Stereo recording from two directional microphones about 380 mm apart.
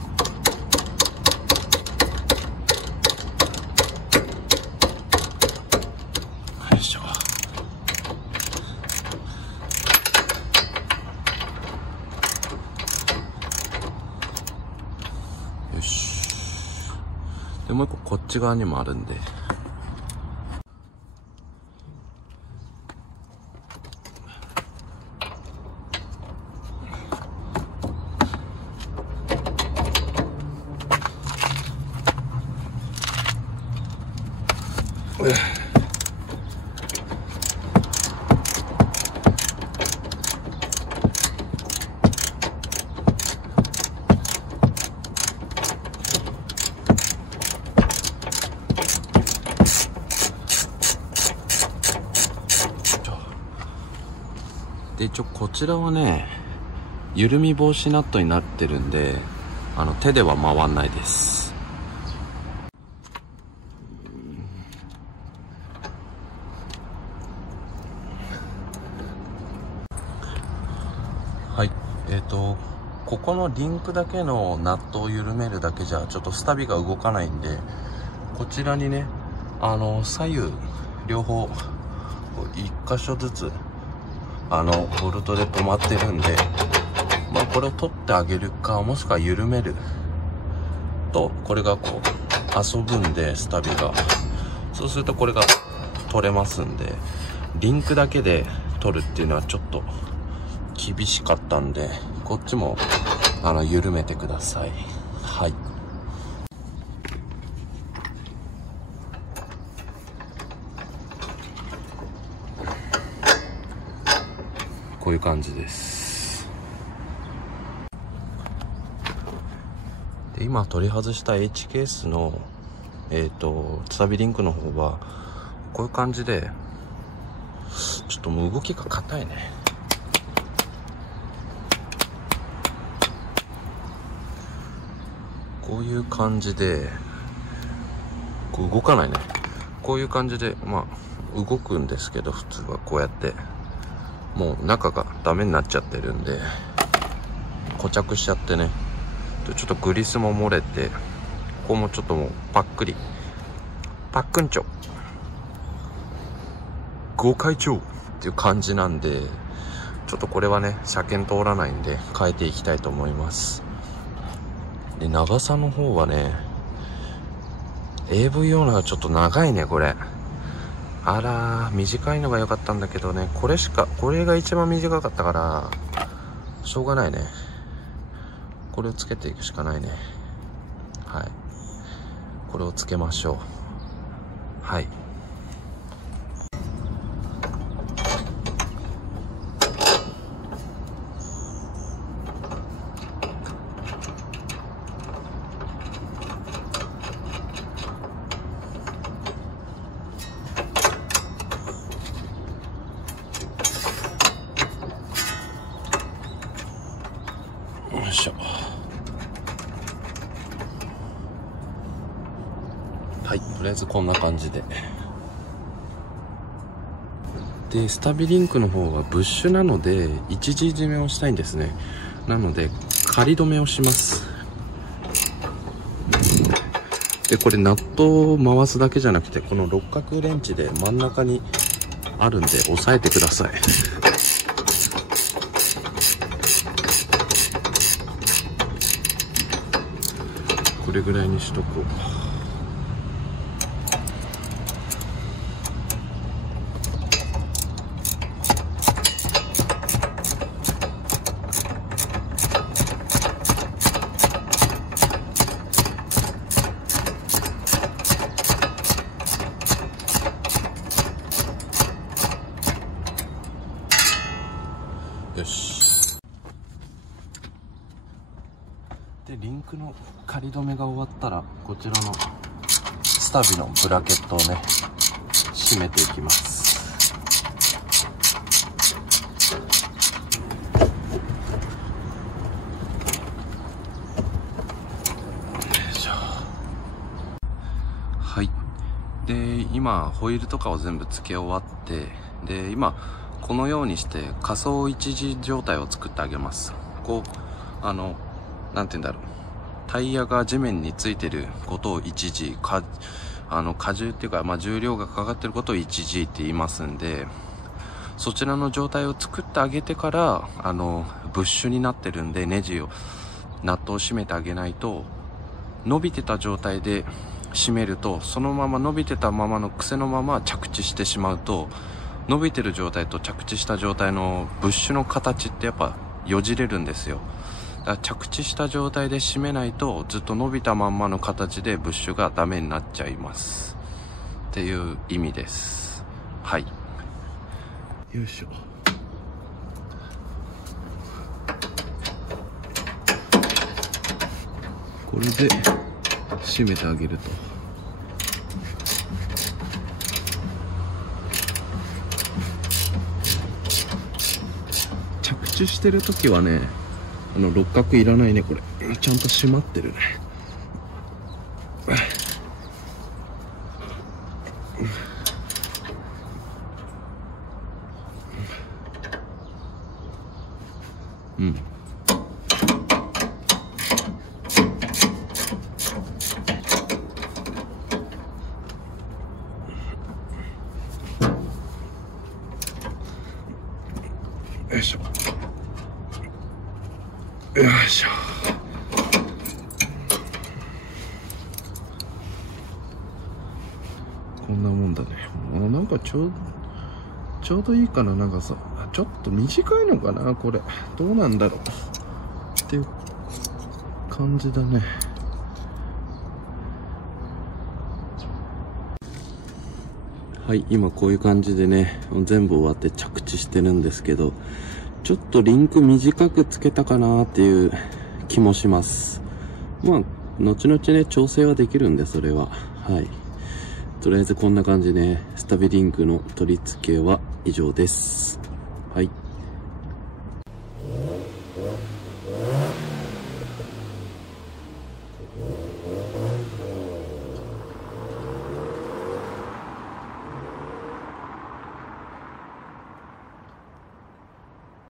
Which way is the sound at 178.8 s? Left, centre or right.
Centre.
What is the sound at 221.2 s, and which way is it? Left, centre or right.
Speech, right.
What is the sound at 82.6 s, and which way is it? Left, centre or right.
Speech, centre.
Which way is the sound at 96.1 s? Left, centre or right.
Centre.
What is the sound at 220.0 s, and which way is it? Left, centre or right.
Speech, centre.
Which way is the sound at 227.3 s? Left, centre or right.
Right.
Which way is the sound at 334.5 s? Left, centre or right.
Centre.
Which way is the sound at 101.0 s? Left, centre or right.
Centre.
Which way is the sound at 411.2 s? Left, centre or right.
Centre.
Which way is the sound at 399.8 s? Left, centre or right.
Right.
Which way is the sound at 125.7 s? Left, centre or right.
Centre.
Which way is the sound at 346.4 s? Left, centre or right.
Right.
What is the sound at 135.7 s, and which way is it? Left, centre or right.
Speech, centre.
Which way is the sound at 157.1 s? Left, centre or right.
Centre.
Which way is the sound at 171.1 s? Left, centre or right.
Centre.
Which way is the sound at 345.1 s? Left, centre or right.
Right.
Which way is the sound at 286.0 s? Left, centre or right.
Centre.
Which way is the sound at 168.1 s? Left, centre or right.
Centre.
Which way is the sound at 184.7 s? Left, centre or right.
Centre.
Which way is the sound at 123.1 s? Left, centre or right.
Centre.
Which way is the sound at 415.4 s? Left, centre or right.
Centre.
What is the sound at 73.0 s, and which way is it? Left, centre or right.
Speech, centre.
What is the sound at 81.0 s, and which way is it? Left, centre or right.
Speech, centre.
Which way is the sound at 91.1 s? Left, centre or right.
Centre.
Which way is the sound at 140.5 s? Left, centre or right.
Centre.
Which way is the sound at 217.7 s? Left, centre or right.
Centre.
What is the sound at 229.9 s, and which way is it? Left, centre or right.
Speech, centre.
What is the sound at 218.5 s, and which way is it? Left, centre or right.
Speech, right.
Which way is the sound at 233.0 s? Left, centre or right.
Right.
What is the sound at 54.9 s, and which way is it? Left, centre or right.
Speech, centre.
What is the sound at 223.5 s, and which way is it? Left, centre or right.
Speech, centre.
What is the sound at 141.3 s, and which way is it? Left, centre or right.
Speech, centre.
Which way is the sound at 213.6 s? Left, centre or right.
Right.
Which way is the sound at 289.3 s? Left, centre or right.
Centre.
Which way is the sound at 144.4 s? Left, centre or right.
Centre.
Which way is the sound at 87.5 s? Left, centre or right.
Centre.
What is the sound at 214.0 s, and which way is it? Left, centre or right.
Speech, centre.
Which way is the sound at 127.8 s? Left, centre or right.
Centre.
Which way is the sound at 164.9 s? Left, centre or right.
Centre.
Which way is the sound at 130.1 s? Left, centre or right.
Centre.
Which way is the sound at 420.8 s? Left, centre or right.
Centre.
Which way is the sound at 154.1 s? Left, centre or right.
Centre.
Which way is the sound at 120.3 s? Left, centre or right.
Centre.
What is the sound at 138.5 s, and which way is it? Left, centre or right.
A man's voice, centre.